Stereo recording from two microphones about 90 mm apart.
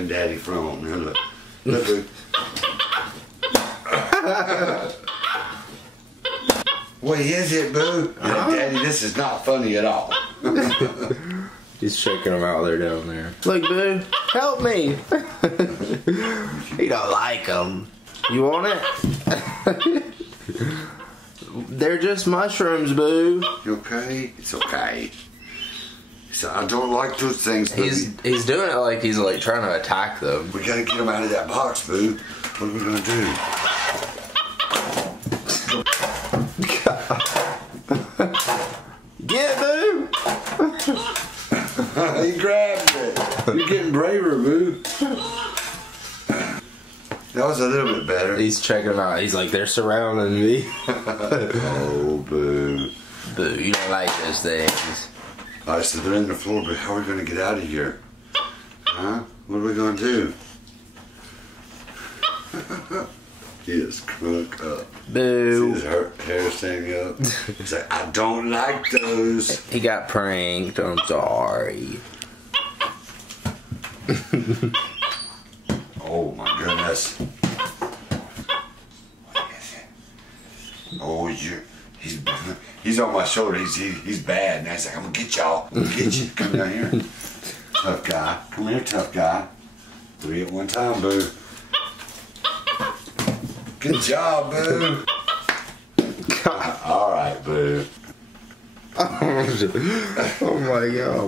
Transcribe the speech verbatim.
Daddy from. Look, look, look. What is it, boo? Uh-huh. Daddy, this is not funny at all. He's shaking them out there down there. Look, boo, help me. He don't like them. You want it? They're just mushrooms, boo. You okay? It's okay. So I don't like those things. He's boo. He's doing it like he's like trying to attack them. We gotta get him out of that box, boo. What are we gonna do? Get boo! He grabbed it. You're getting braver, boo. That was a little bit better. He's checking them out. He's like, they're surrounding me. Oh, boo. Boo, you don't like those things. Alright, so they're in the floor, but how are we going to get out of here? Huh? What are we going to do? He is crunk up. Boo. See his hair standing up. He's like, I don't like those. He got pranked. I'm sorry. Oh my goodness. What is it? Oh, you. He's he's on my shoulder. He's he, he's bad. And I was like, I'm gonna get y'all. I'm gonna get you. Come down here. Tough guy. Come here, tough guy. Three at one time, boo. Good job, boo. All right, boo. Oh my god.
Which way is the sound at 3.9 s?
5° left (ahead or behind).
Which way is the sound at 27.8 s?
5° left (ahead or behind).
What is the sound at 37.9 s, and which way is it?
Dog, 15° left (ahead or behind).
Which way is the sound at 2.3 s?
Centre (ahead or behind).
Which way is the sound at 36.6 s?
10° left (ahead or behind).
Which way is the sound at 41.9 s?
15° right (ahead or behind).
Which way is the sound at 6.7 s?
10° right (ahead or behind).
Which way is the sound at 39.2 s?
10° left (ahead or behind).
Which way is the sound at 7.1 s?
Centre (ahead or behind).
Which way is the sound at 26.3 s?
20° left (ahead or behind).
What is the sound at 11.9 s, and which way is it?
Speech, 20° left (ahead or behind).